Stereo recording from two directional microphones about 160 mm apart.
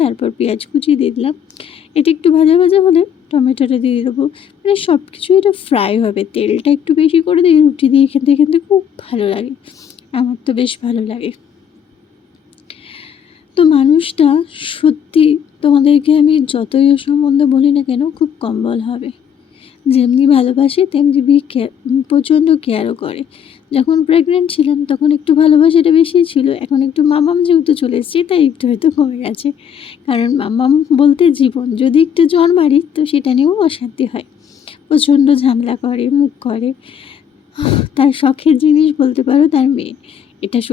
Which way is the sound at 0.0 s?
35° left (ahead or behind).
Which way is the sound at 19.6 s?
40° left (ahead or behind).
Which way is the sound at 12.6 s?
35° left (ahead or behind).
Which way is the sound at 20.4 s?
35° left (ahead or behind).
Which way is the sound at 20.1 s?
35° left (ahead or behind).